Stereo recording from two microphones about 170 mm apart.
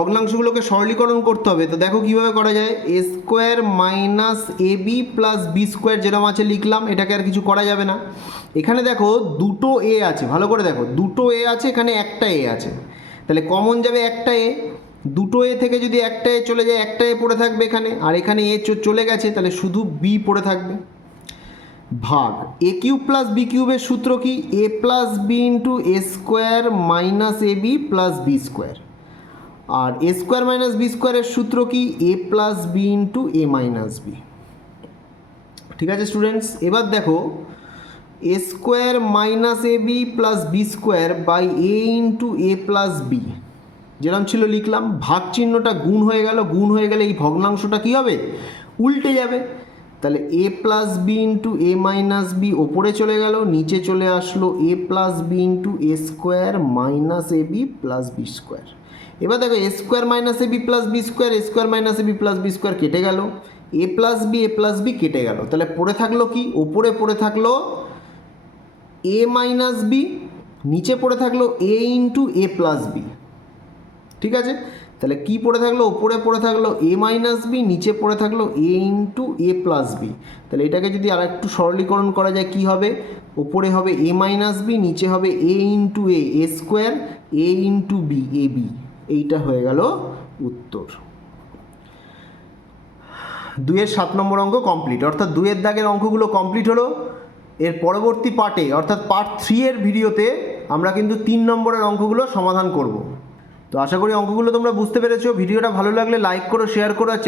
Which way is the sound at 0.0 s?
40° left (ahead or behind).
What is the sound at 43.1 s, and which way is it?
Speech, 35° left (ahead or behind).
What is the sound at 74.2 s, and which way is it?
A man's voice, 30° left (ahead or behind).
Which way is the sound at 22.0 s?
35° left (ahead or behind).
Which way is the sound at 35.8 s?
25° left (ahead or behind).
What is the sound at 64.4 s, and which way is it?
Speech, 30° left (ahead or behind).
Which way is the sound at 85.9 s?
35° left (ahead or behind).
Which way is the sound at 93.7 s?
15° left (ahead or behind).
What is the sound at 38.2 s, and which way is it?
A man's voice, 35° left (ahead or behind).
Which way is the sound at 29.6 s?
35° left (ahead or behind).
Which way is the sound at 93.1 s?
15° left (ahead or behind).